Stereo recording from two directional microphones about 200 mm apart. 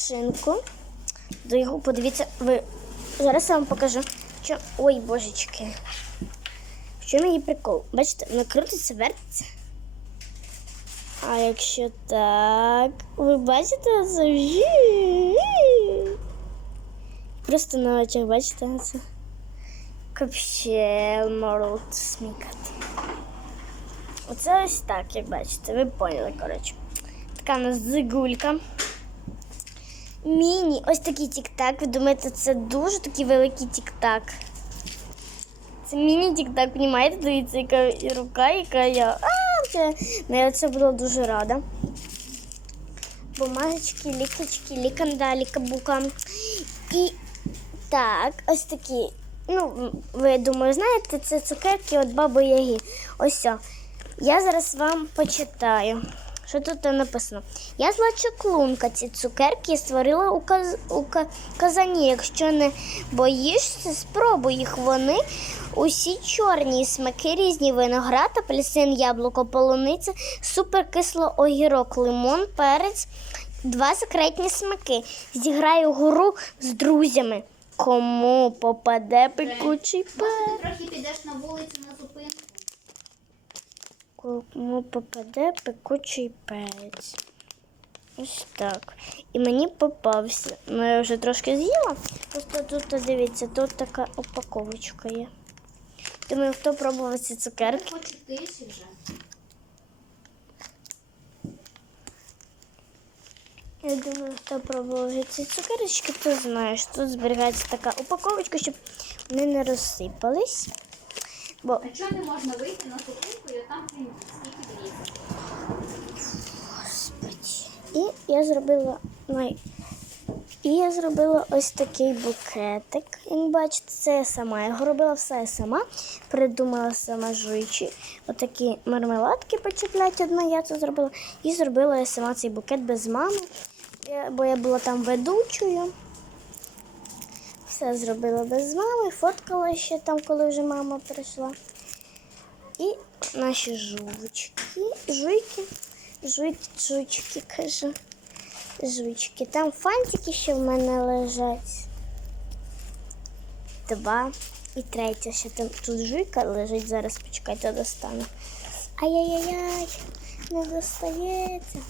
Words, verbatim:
шинку. До його, подивіться, ви зараз я вам покажу, що... Ой, божечки. В чому її прикол? Бачите, вона крутиться, вертиться. А якщо так, ви бачите це? Просто на очах, бачите це? Вообще морот смікати. Оце ось так, як бачите, ви поняли, коротше. Така у нас зигулька. Міні, ось такий тік-так. Ви думаєте, це дуже такий великий тік-так? Це міні-тік-так, розумієте? Дивіться, яка рука, яка я... А, ну, я це була дуже рада. Бумажечки, лікочки, ліканда, лікабука. І так, ось такі, ну, ви, думаю, знаєте, це цукерки від Баби Яги. Ось все. Я зараз вам почитаю, що тут написано. Я зла чаклунка, ці цукерки створила у, каз... у казані. Якщо не боїшся, спробуй їх. Вони усі чорні, смаки різні. Виноград, апельсин, яблуко, полуниця, суперкисло, огірок, лимон, перець. Два секретні смаки. Зіграю гру з друзями. Кому попаде пекучий перець? Трохи підеш на вулицю на зупинку. Кому попаде пекучий перець. Ось так. І мені попався. Ну, я вже трошки з'їла. Просто тут, дивіться, тут така упаковочка є. Думаю, хто пробував ці цукерки? Я хочу тисі вже. Я думаю, хто пробував ці цукерочки, то знає, що тут зберігається така упаковочка, щоб вони не розсипались. Бо... А чого не можна вийти на зупинку і там скільки влізти? Господи. І я зробила най... І я зробила ось такий букетик. Як бачите, це я сама. Я робила все я сама. Придумала сама жуючи. Отакі мармеладки почеплять одна, я це зробила. І зробила я сама цей букет без мами. Бо я була там ведучою. Все зробила без мами, фоткала ще там, коли вже мама прийшла. І наші жуйчики, жуйки, жуй, жуйчики, кажу, жуйчики. Там фантики ще в мене лежать. Два. І третя ще там, тут жуйка лежить, зараз почекайте, достану. Ай-яй-яй, не достається.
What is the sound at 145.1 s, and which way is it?
Speech, 20° right (ahead or behind).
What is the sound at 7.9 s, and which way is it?
Speech, 35° right (ahead or behind).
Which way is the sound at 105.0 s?
5° left (ahead or behind).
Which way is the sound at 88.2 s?
5° right (ahead or behind).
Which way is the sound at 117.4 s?
15° right (ahead or behind).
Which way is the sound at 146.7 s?
Centre (ahead or behind).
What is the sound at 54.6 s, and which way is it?
Speech, 25° left (ahead or behind).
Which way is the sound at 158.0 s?
15° right (ahead or behind).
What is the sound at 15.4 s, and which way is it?
Music, 30° right (ahead or behind).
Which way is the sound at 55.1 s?
Centre (ahead or behind).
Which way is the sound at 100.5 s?
45° right (ahead or behind).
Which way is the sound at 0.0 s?
20° left (ahead or behind).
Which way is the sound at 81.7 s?
20° left (ahead or behind).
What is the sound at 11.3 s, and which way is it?
Speech, 30° right (ahead or behind).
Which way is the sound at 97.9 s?
35° right (ahead or behind).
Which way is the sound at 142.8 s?
Centre (ahead or behind).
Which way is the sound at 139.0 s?
5° left (ahead or behind).